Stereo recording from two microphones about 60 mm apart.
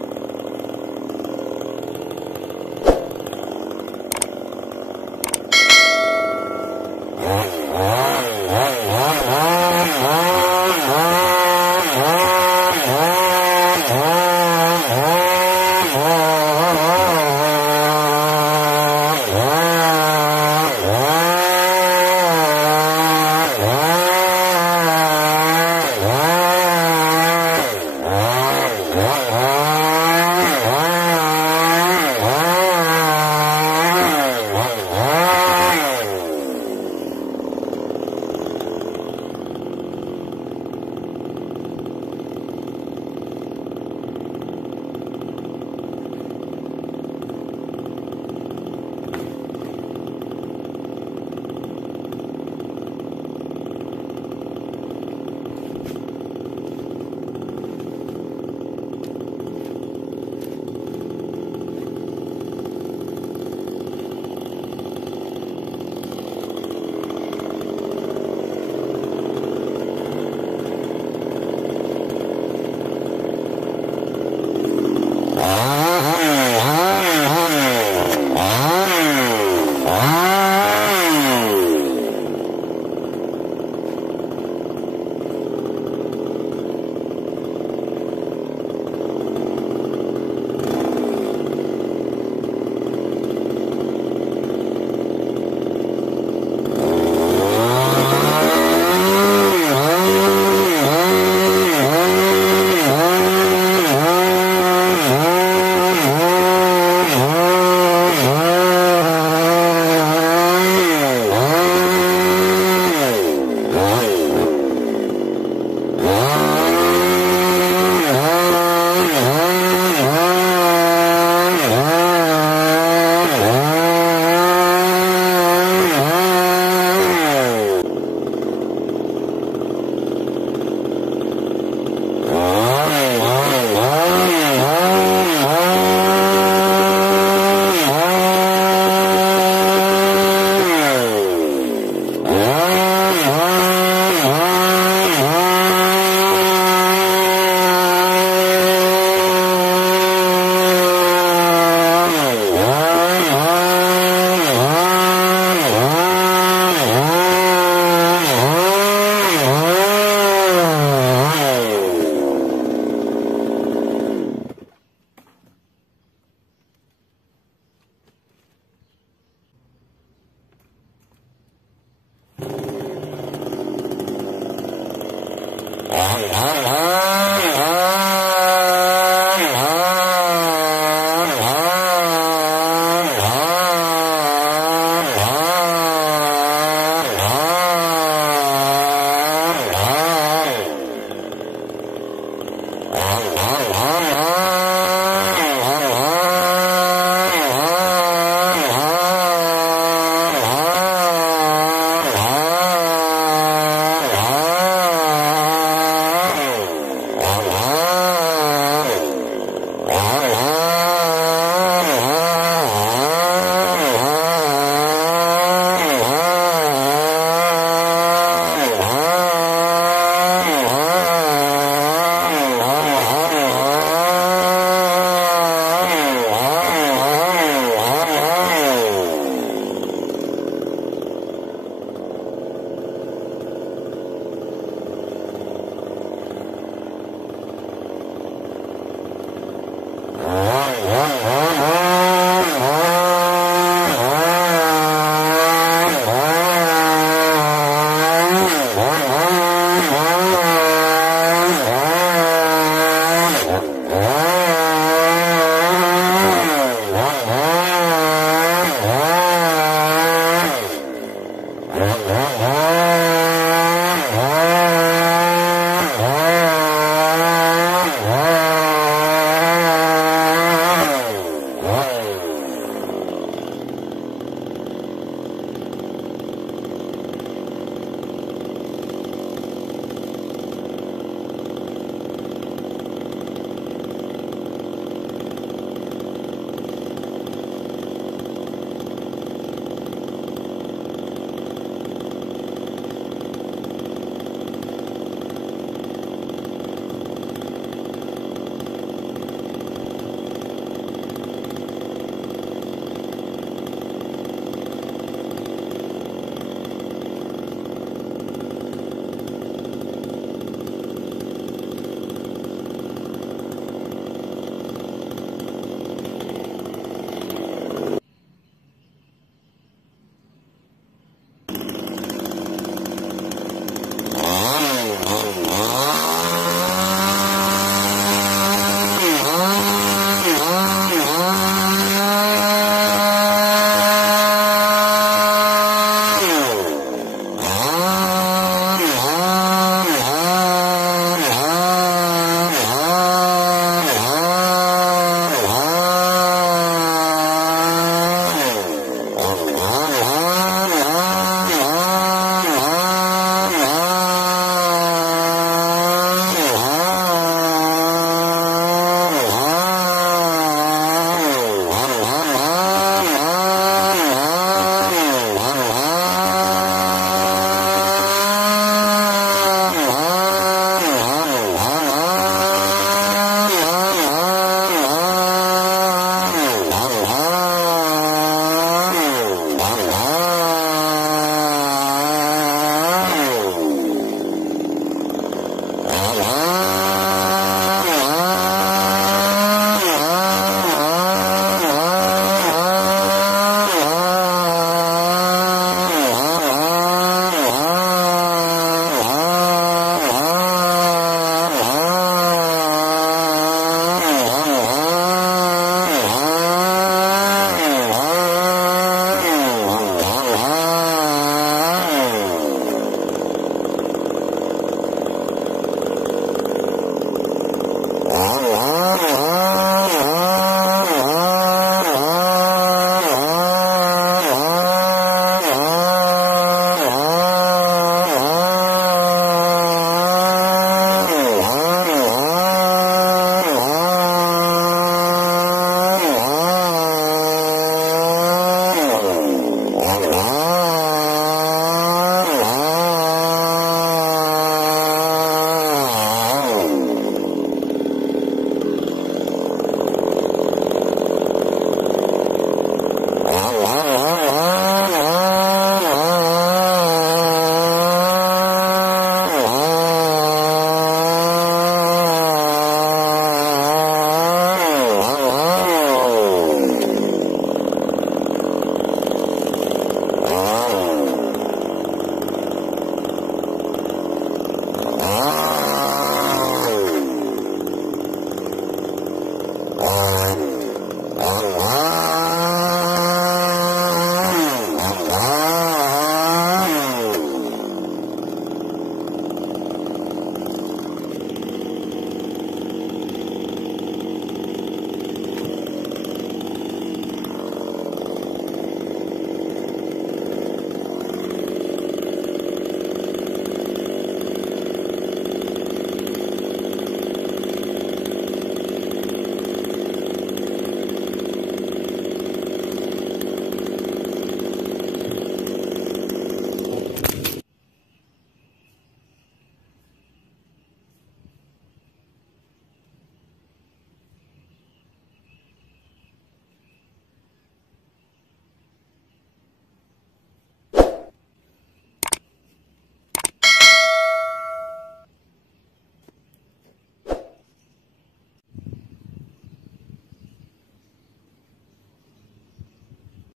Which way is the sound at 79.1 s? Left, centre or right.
Right.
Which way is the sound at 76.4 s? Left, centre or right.
Centre.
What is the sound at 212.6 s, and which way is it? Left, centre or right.
Chainsaw, right.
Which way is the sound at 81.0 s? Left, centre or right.
Right.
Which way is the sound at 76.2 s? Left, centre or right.
Centre.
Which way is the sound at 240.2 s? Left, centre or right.
Right.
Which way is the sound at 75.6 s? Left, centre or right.
Centre.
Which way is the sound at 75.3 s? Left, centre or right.
Right.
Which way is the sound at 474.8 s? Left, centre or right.
Right.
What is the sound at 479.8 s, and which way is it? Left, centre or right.
Chainsaw, right.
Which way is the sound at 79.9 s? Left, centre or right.
Centre.